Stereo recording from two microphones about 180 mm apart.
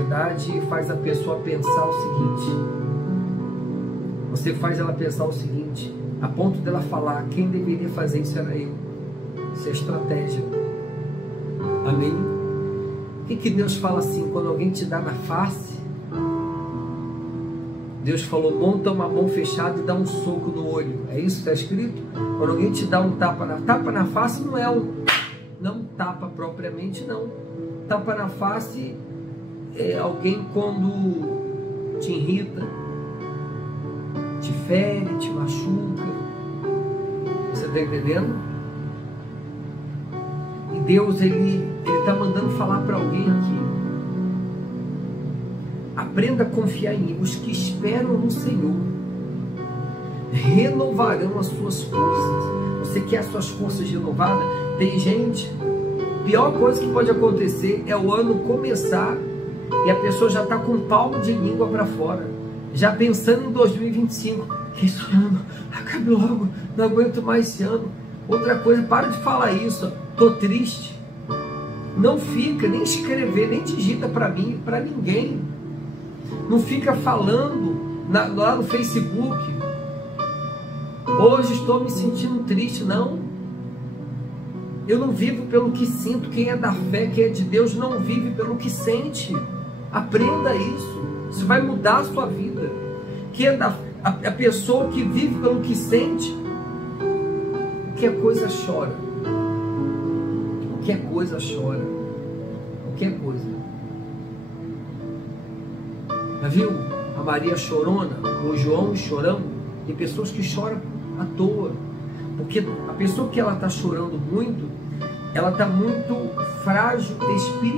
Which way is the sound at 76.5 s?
15° left (ahead or behind).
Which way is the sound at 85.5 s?
15° left (ahead or behind).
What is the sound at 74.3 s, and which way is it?
A woman's voice, 15° left (ahead or behind).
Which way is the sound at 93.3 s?
15° left (ahead or behind).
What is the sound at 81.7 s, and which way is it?
A woman's voice, 15° left (ahead or behind).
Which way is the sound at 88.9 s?
15° left (ahead or behind).